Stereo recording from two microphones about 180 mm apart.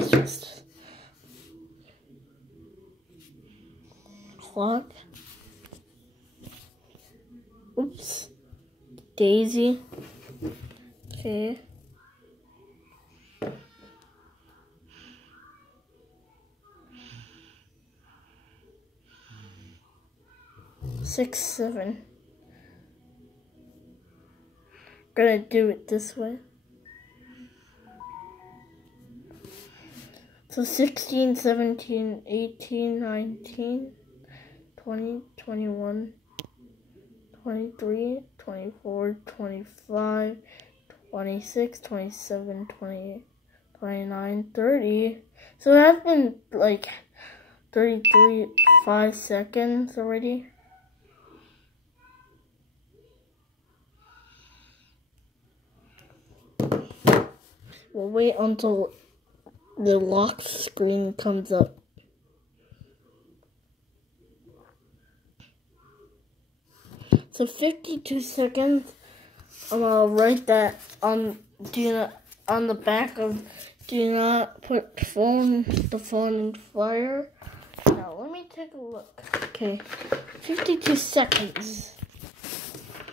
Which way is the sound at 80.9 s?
30° right (ahead or behind).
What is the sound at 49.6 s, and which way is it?
Speech, 10° left (ahead or behind).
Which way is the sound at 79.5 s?
10° right (ahead or behind).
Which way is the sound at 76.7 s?
25° right (ahead or behind).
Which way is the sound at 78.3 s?
Centre (ahead or behind).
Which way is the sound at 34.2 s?
15° left (ahead or behind).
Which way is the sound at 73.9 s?
30° right (ahead or behind).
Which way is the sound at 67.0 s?
25° right (ahead or behind).